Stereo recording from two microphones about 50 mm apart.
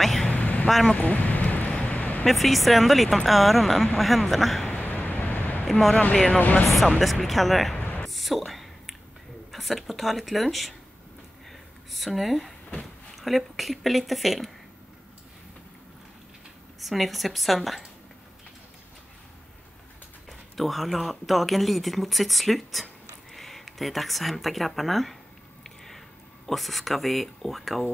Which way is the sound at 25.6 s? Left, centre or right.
Centre.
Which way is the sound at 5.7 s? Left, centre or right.
Centre.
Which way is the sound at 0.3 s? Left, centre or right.
Left.